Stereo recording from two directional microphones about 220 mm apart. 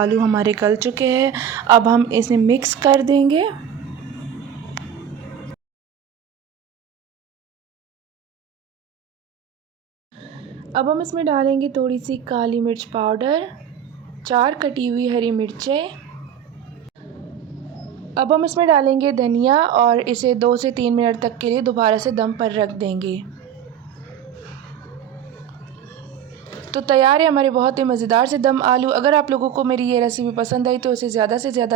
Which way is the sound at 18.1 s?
20° right (ahead or behind).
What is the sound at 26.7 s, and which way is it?
A woman's voice, 15° right (ahead or behind).